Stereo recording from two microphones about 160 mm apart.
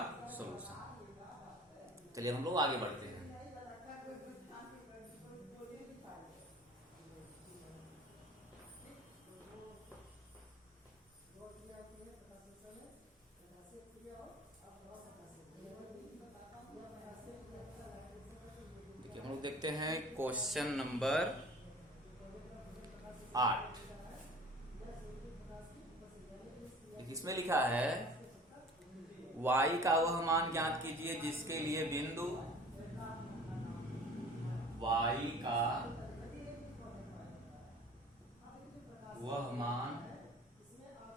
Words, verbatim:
Solution. चलिए हम लोग आगे बढ़ते हैं। देखिए हम लोग देखते हैं क्वेश्चन नंबर आठ। इसमें लिखा है y का वह मान ज्ञात कीजिए जिसके लिए बिंदु y का वह मान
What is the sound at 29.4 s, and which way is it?
Speech, 15° right (ahead or behind).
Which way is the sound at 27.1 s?
20° right (ahead or behind).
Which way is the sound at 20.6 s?
Centre (ahead or behind).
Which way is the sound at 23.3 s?
20° right (ahead or behind).